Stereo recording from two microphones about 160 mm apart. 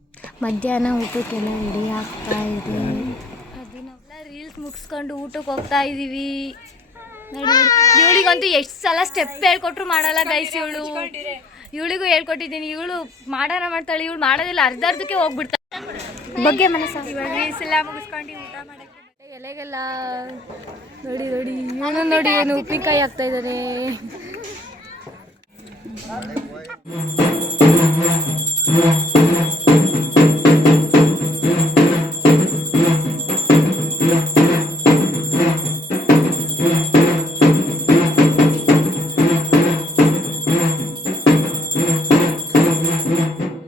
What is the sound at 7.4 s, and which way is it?
A child's voice, 25° left (ahead or behind).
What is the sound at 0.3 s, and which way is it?
Speech, 10° left (ahead or behind).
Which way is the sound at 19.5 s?
15° right (ahead or behind).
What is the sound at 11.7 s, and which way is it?
A woman's voice, 5° right (ahead or behind).